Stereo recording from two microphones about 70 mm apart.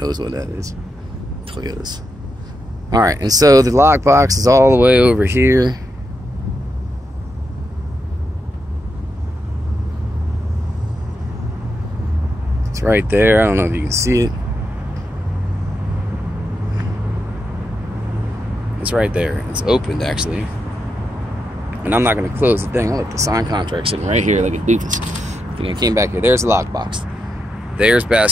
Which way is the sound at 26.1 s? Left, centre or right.
Right.